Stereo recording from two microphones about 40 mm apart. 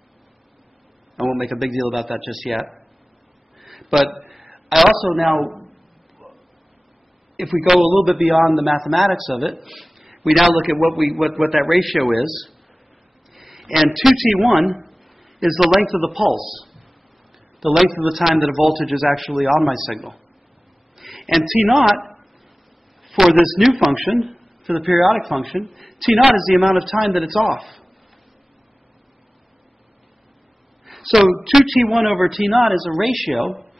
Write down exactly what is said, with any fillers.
I won't make a big deal about that just yet. But I also now, if we go a little bit beyond the mathematics of it, we now look at what we what, what that ratio is. And two T one is the length of the pulse, the length of the time that a voltage is actually on my signal. And T naught, for this new function, for the periodic function, T naught is the amount of time that it's off. So two T one over T naught is a ratio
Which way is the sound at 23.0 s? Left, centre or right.
Centre.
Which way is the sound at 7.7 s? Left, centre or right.
Centre.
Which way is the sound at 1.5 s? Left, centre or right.
Centre.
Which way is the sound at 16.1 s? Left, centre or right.
Centre.